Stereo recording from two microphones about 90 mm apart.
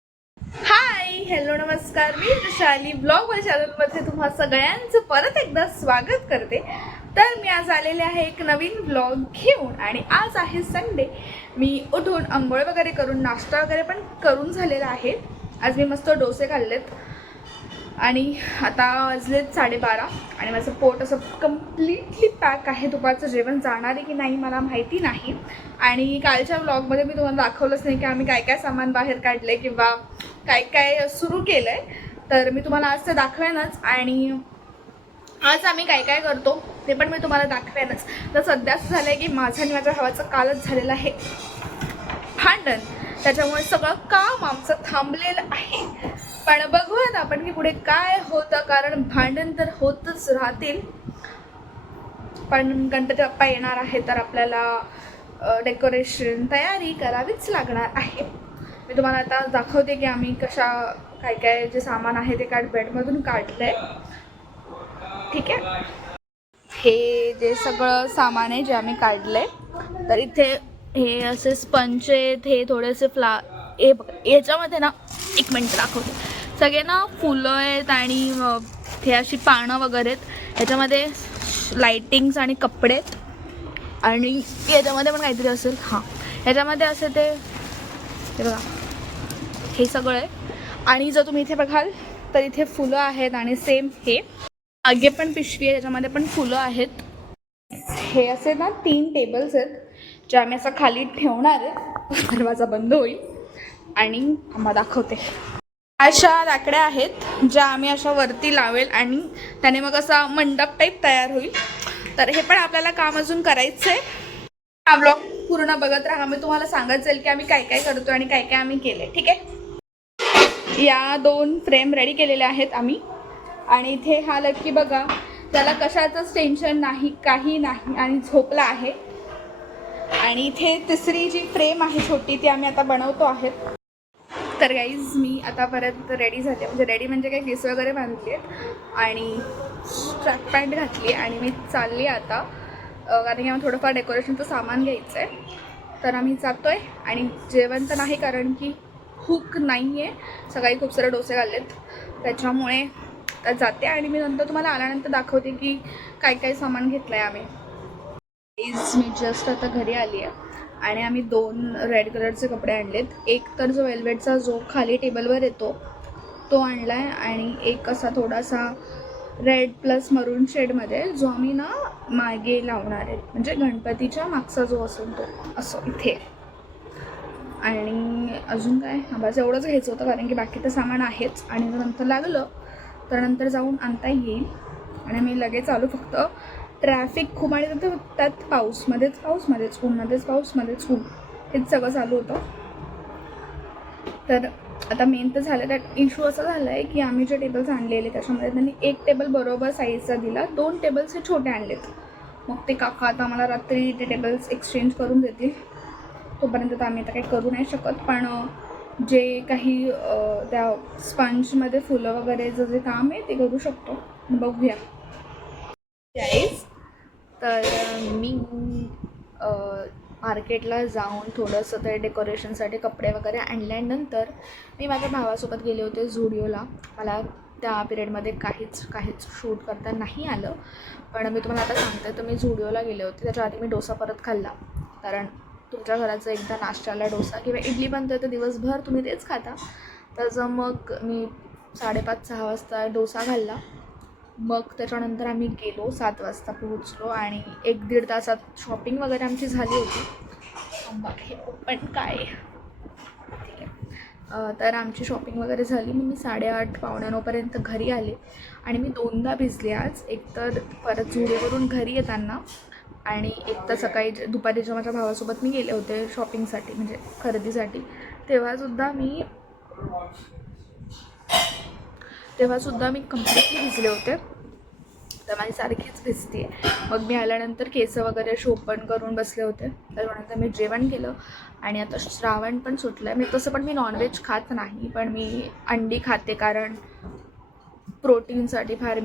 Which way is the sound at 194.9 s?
20° left (ahead or behind).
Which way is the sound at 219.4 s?
40° left (ahead or behind).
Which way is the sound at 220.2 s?
30° left (ahead or behind).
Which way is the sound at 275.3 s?
25° left (ahead or behind).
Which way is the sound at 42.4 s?
15° left (ahead or behind).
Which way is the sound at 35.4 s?
15° left (ahead or behind).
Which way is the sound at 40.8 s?
30° left (ahead or behind).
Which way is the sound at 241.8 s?
25° left (ahead or behind).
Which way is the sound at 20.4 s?
25° left (ahead or behind).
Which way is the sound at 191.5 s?
20° left (ahead or behind).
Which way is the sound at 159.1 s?
30° left (ahead or behind).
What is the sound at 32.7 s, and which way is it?
A woman's voice, 15° left (ahead or behind).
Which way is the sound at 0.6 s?
Centre (ahead or behind).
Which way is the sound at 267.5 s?
25° left (ahead or behind).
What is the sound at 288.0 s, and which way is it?
A woman's voice, 20° left (ahead or behind).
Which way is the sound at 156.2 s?
35° left (ahead or behind).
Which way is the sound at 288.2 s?
30° left (ahead or behind).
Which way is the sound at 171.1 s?
35° left (ahead or behind).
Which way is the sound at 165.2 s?
25° left (ahead or behind).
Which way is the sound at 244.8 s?
35° left (ahead or behind).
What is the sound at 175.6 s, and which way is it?
Speech, centre (ahead or behind).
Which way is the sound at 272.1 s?
20° left (ahead or behind).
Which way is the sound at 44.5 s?
20° left (ahead or behind).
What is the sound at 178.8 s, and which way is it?
A woman's voice, 15° left (ahead or behind).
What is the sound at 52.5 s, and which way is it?
A woman's voice, 15° left (ahead or behind).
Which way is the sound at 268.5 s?
15° left (ahead or behind).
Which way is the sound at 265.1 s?
30° left (ahead or behind).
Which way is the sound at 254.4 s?
30° left (ahead or behind).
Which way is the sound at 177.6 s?
20° left (ahead or behind).